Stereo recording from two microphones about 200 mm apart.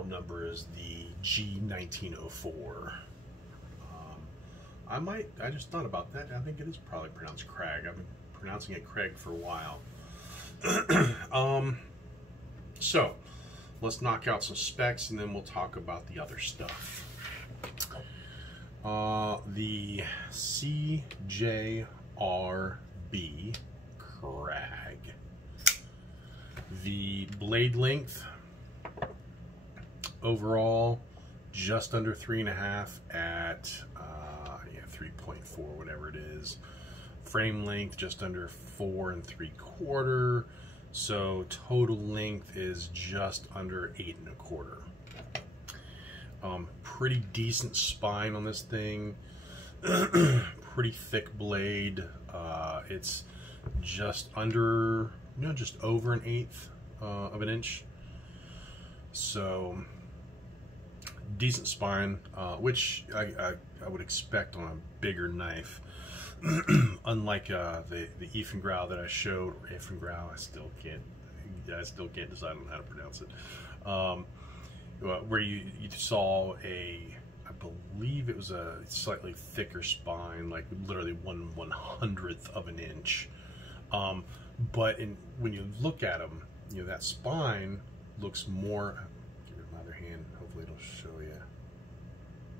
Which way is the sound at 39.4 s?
15° right (ahead or behind).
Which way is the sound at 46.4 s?
10° right (ahead or behind).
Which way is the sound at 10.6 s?
5° right (ahead or behind).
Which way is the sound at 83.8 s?
10° right (ahead or behind).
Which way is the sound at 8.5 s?
10° right (ahead or behind).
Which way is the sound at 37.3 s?
10° right (ahead or behind).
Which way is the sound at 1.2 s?
15° right (ahead or behind).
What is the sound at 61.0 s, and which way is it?
Speech, 10° right (ahead or behind).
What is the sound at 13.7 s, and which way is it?
Speech, 5° right (ahead or behind).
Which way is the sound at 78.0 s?
10° right (ahead or behind).